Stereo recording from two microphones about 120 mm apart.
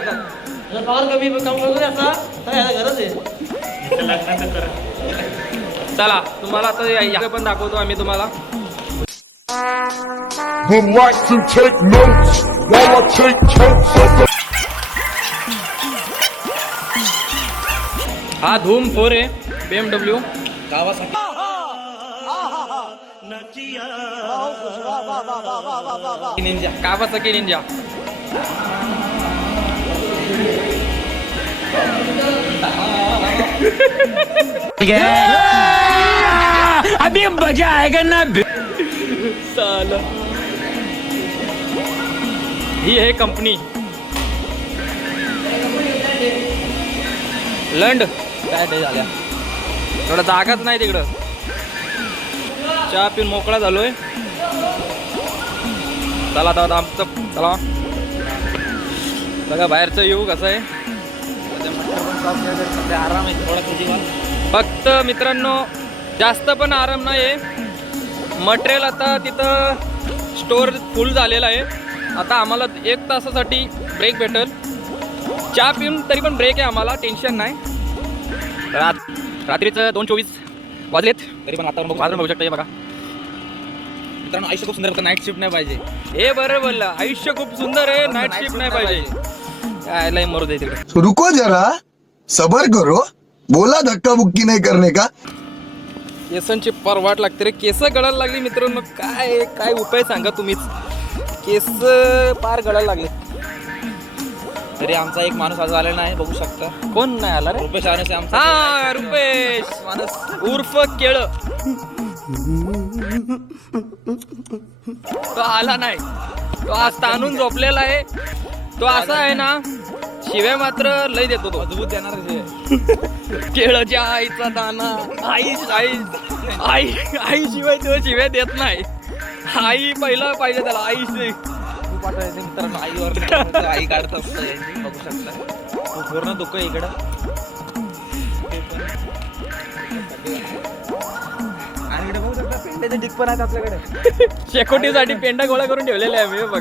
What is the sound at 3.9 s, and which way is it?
Speech, 5° right (ahead or behind).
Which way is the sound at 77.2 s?
20° right (ahead or behind).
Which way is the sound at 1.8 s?
15° right (ahead or behind).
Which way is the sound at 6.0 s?
Centre (ahead or behind).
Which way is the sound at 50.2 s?
20° right (ahead or behind).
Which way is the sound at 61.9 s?
Centre (ahead or behind).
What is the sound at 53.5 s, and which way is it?
Speech, 5° right (ahead or behind).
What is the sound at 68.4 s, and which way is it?
Speech, 5° right (ahead or behind).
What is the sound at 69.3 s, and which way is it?
Music, 20° right (ahead or behind).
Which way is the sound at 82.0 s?
15° right (ahead or behind).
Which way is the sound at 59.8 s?
30° right (ahead or behind).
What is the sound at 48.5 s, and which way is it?
Speech, 55° right (ahead or behind).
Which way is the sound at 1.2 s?
Centre (ahead or behind).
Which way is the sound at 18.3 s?
10° right (ahead or behind).